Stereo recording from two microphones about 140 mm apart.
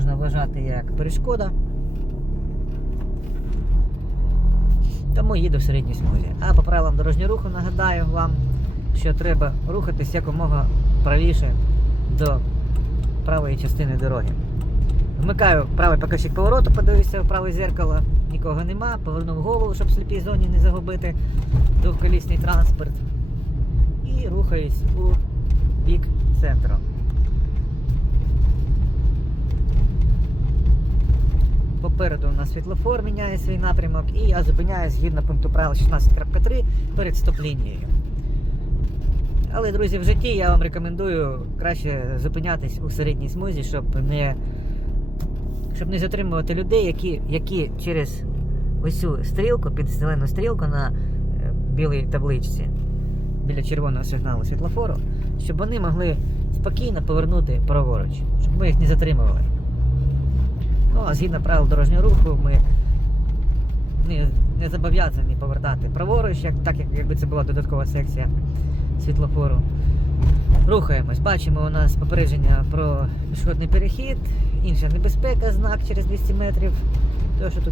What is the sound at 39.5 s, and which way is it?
Speech, 45° right (ahead or behind).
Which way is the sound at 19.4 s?
45° right (ahead or behind).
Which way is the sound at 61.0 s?
40° right (ahead or behind).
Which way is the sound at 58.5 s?
45° right (ahead or behind).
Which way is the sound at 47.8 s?
10° right (ahead or behind).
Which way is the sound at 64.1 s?
45° right (ahead or behind).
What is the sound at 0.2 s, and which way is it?
Speech, 60° right (ahead or behind).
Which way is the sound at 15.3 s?
40° right (ahead or behind).